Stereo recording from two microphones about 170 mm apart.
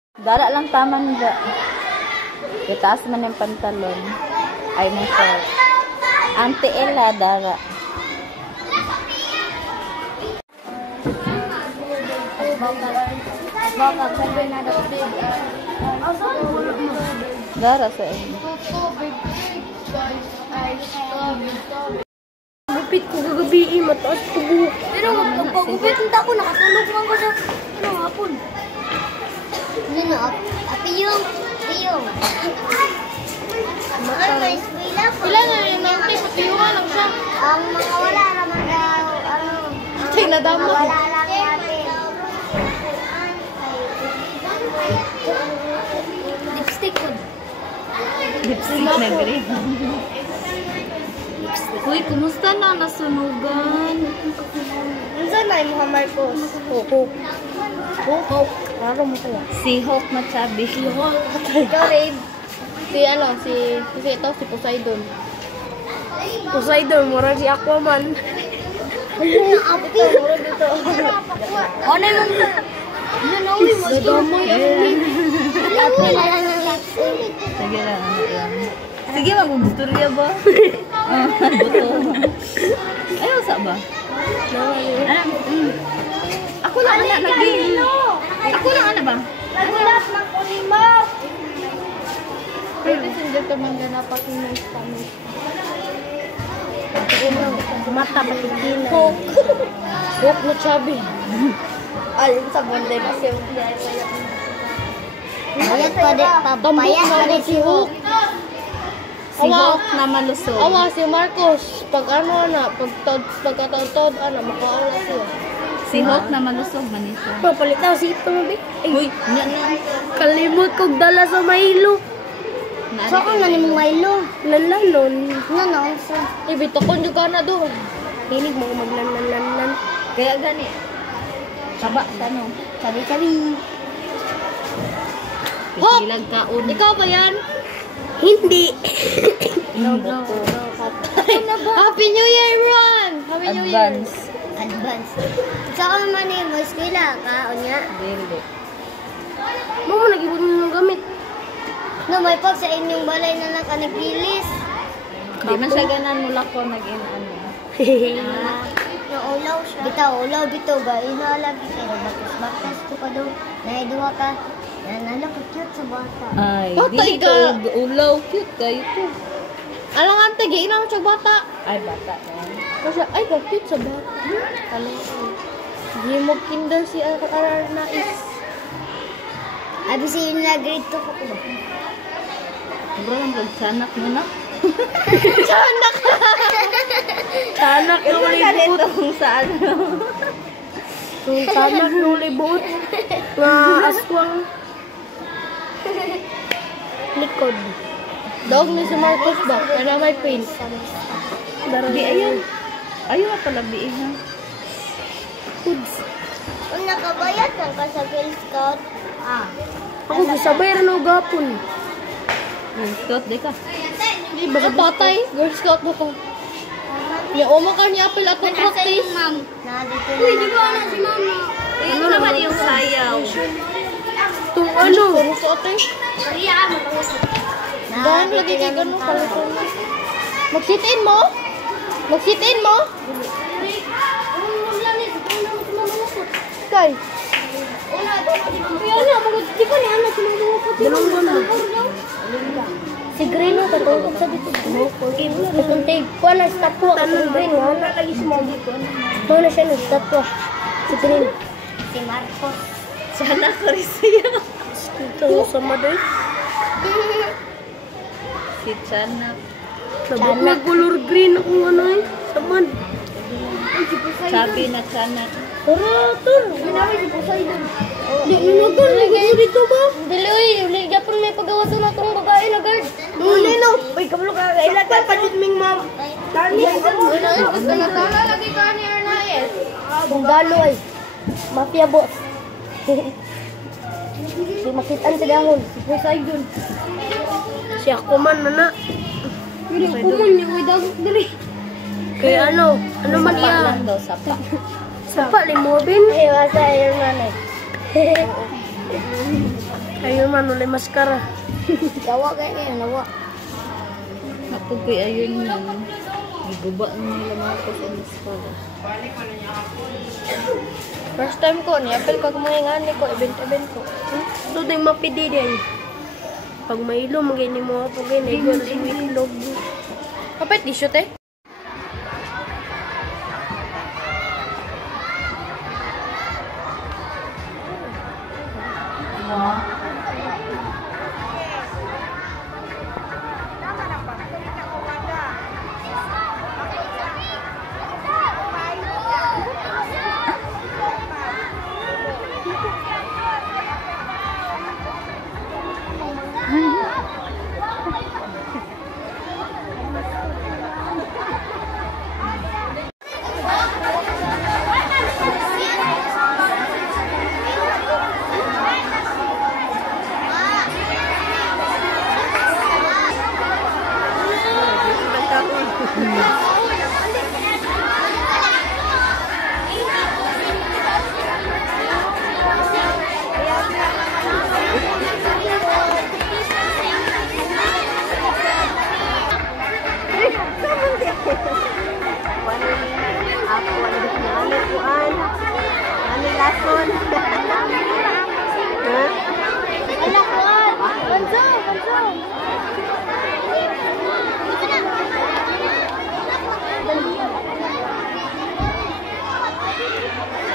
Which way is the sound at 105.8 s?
35° right (ahead or behind).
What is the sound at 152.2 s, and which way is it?
Speech, 15° right (ahead or behind).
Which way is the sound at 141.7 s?
35° right (ahead or behind).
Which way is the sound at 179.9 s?
20° right (ahead or behind).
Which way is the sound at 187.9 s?
20° right (ahead or behind).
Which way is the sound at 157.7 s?
20° right (ahead or behind).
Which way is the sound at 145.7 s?
15° right (ahead or behind).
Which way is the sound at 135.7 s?
35° right (ahead or behind).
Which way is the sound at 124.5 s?
20° right (ahead or behind).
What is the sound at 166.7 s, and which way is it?
A woman's voice, 35° right (ahead or behind).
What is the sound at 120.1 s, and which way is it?
A woman's voice, 25° right (ahead or behind).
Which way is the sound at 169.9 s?
35° right (ahead or behind).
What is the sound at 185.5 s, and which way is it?
A woman's voice, 35° right (ahead or behind).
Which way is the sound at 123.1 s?
30° right (ahead or behind).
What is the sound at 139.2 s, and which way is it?
A woman's voice, 20° right (ahead or behind).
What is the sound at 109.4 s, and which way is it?
A child's voice, 35° right (ahead or behind).